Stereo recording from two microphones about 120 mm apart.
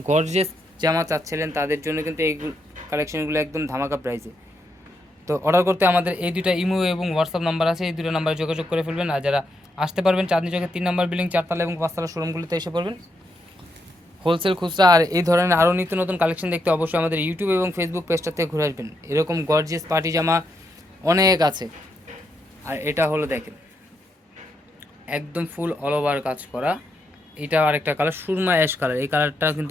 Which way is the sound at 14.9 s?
30° right (ahead or behind).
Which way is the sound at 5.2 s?
20° right (ahead or behind).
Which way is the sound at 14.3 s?
45° right (ahead or behind).